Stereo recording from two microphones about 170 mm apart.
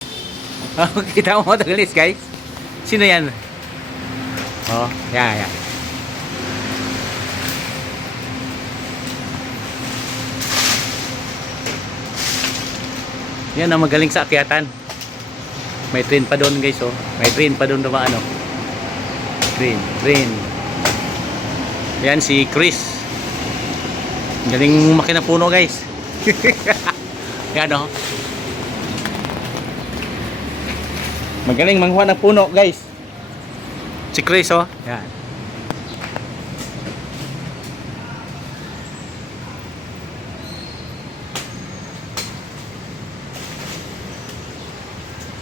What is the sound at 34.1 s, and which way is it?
Speech, centre (ahead or behind).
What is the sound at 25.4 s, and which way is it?
Speech, 15° right (ahead or behind).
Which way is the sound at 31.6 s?
15° left (ahead or behind).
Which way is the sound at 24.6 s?
Centre (ahead or behind).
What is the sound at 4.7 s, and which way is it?
Speech, centre (ahead or behind).